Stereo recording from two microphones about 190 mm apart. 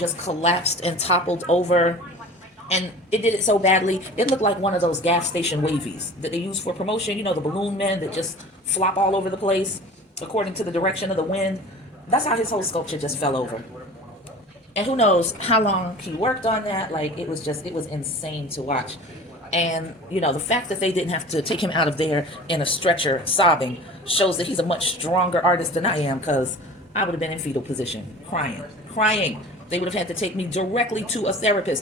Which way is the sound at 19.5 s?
40° left (ahead or behind).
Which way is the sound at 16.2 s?
30° left (ahead or behind).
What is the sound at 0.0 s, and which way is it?
A woman's voice, 35° left (ahead or behind).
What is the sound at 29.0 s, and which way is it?
A woman's voice, 35° left (ahead or behind).